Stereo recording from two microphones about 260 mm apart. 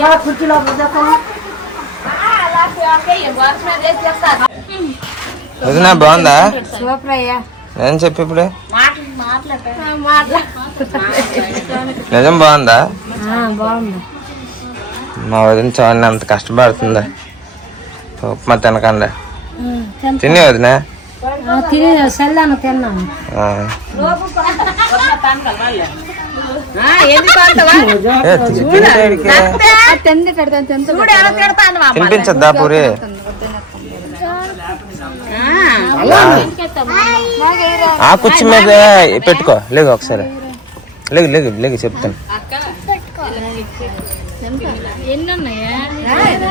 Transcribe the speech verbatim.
खुर्चीला బాగుందా నేను చెప్పి ఇప్పుడే నిజం బాగుందా మా వదిన చూడండి అంత కష్టపడుతుందా ఉప్మా తినకండి తిని వదిన తినిపించద్దా పూరి ఆ కుర్చీ మీద పెట్టుకో లేగు ఒకసారి లేగు లేగు లేగు చెప్తాను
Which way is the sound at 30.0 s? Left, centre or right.
Right.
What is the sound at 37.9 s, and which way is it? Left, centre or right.
Speech, centre.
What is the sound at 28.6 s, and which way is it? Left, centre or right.
A woman's voice, left.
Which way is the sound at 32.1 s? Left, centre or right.
Centre.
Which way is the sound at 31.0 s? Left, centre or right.
Left.